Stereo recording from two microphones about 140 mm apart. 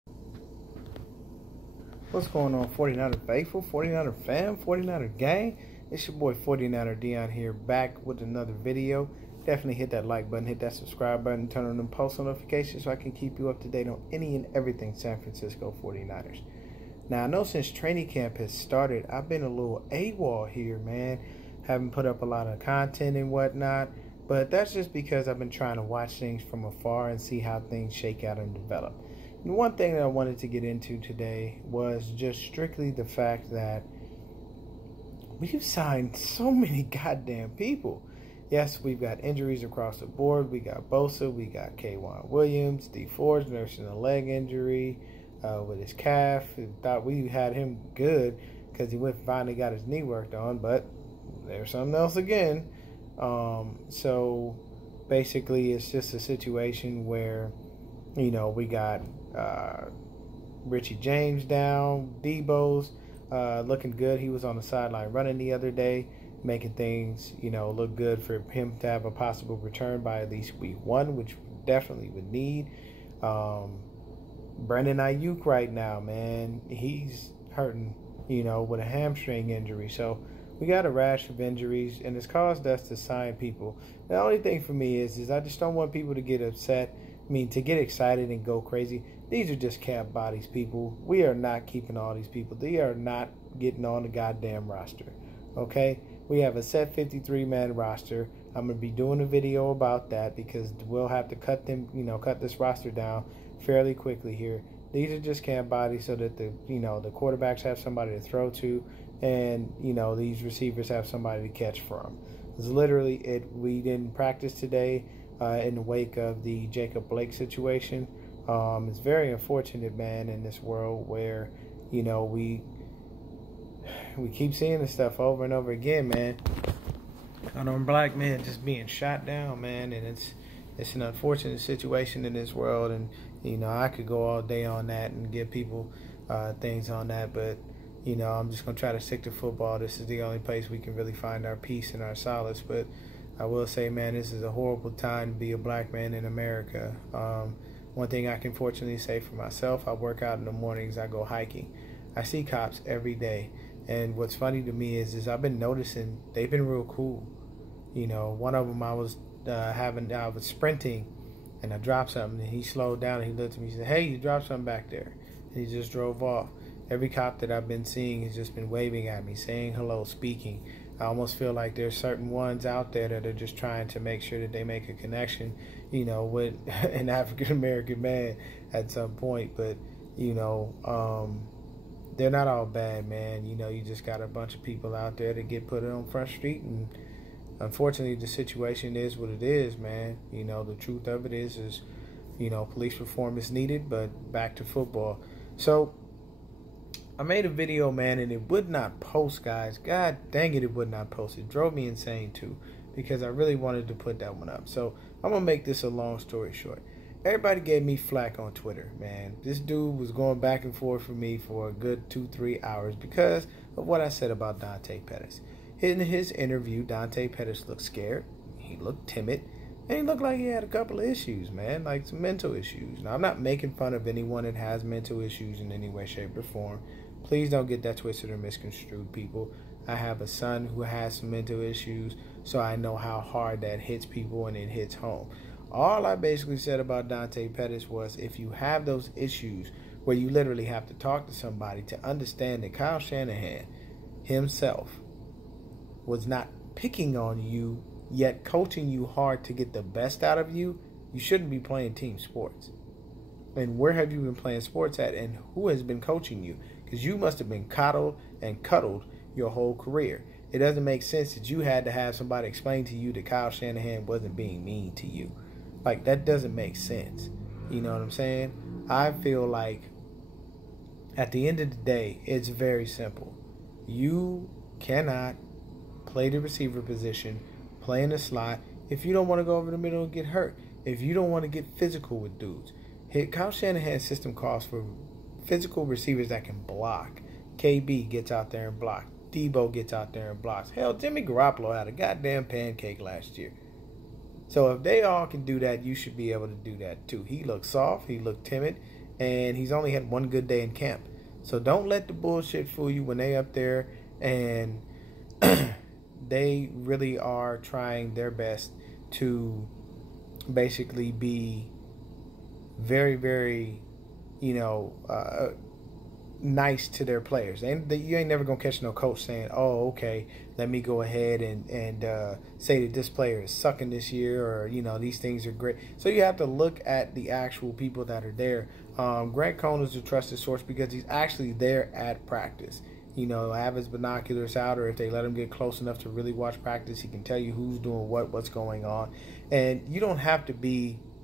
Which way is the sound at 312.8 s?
10° left (ahead or behind).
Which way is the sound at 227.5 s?
10° left (ahead or behind).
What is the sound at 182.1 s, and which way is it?
Speech, 15° left (ahead or behind).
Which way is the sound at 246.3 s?
10° left (ahead or behind).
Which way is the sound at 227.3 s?
10° left (ahead or behind).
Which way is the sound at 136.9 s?
10° left (ahead or behind).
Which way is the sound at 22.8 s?
10° left (ahead or behind).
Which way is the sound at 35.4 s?
10° left (ahead or behind).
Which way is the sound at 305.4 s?
10° left (ahead or behind).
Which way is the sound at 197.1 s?
20° left (ahead or behind).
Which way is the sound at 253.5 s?
15° left (ahead or behind).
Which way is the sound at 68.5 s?
10° left (ahead or behind).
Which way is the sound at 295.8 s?
10° left (ahead or behind).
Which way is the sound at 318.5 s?
10° left (ahead or behind).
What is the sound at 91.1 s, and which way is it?
Speech, 10° left (ahead or behind).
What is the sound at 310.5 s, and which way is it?
Speech, 10° left (ahead or behind).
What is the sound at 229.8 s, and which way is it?
Speech, 10° left (ahead or behind).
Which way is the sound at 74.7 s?
10° left (ahead or behind).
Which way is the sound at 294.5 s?
15° left (ahead or behind).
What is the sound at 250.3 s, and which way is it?
A man's voice, 10° left (ahead or behind).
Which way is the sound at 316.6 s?
10° left (ahead or behind).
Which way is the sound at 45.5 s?
10° left (ahead or behind).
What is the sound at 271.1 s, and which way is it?
A man's voice, 15° left (ahead or behind).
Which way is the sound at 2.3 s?
10° left (ahead or behind).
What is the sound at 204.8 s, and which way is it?
Speech, 15° left (ahead or behind).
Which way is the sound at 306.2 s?
10° left (ahead or behind).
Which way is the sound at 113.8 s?
10° left (ahead or behind).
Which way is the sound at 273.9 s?
20° left (ahead or behind).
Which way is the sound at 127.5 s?
5° left (ahead or behind).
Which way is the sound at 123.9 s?
15° left (ahead or behind).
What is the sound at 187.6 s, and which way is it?
Speech, 15° left (ahead or behind).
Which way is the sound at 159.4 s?
15° left (ahead or behind).